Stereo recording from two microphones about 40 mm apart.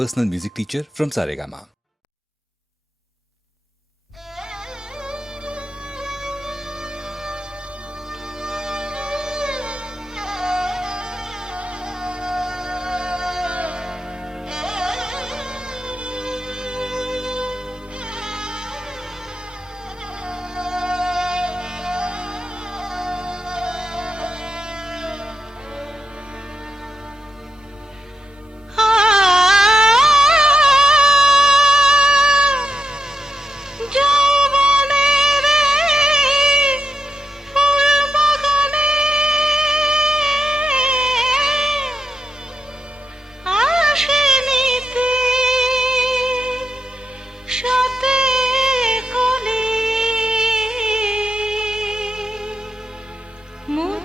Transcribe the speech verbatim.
personal music teacher from Saregama.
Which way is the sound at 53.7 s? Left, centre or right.
Centre.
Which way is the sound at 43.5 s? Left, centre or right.
Centre.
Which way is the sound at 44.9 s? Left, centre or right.
Right.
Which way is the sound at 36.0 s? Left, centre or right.
Centre.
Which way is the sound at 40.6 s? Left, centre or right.
Right.